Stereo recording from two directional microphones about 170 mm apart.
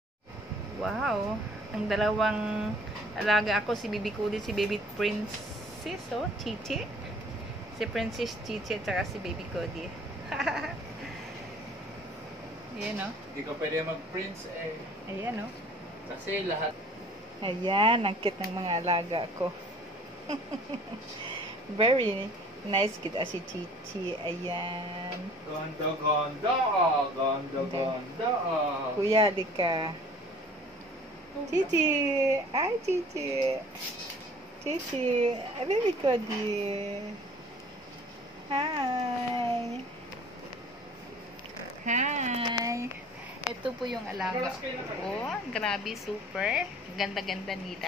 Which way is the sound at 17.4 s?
30° right (ahead or behind).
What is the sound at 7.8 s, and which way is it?
Speech, centre (ahead or behind).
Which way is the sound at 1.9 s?
Centre (ahead or behind).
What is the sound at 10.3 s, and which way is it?
Speech, centre (ahead or behind).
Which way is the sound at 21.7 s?
30° right (ahead or behind).